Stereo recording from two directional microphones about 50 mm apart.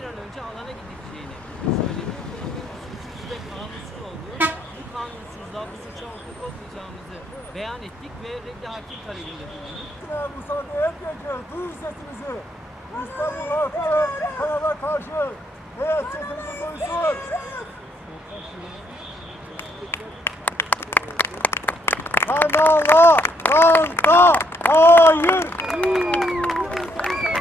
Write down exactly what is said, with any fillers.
Bir an önce alana gidileceğini söyleniyor. Bunun suçsuz ve kanunsuz olduğu, bu kanunsuzluğa, bu suça hukuk olmayacağımızı beyan ettik ve reddi hakim talebinde bulunduk. Müsaade etmeyeceğiz. Duyun sesimizi. İstanbul halkı kanala karşı heyet sesimizi duysun. Kanala kanta hayır.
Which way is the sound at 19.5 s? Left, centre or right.
Left.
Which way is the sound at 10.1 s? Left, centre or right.
Left.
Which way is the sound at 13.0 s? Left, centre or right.
Left.